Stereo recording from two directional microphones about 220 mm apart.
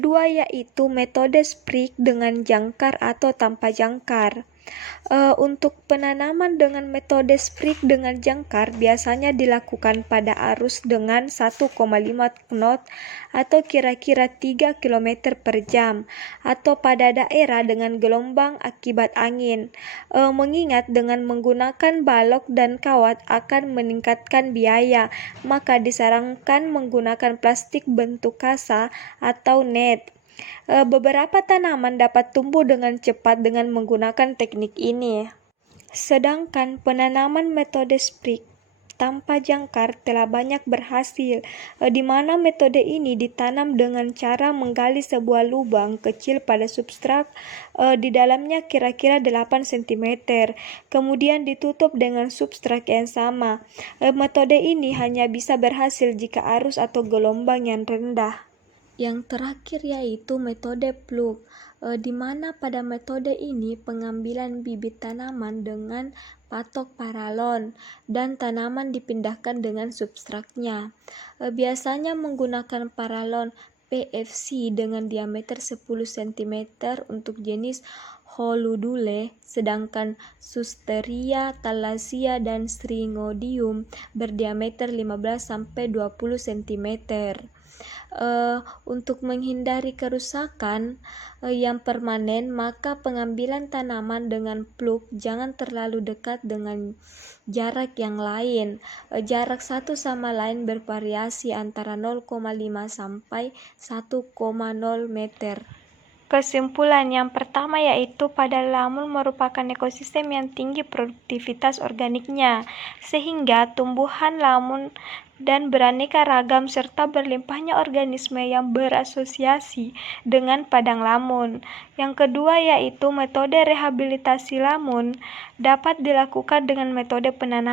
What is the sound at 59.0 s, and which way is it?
A woman's voice, 20° right (ahead or behind).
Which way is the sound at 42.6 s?
40° right (ahead or behind).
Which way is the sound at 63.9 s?
15° right (ahead or behind).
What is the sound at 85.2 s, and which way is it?
A woman's voice, 15° right (ahead or behind).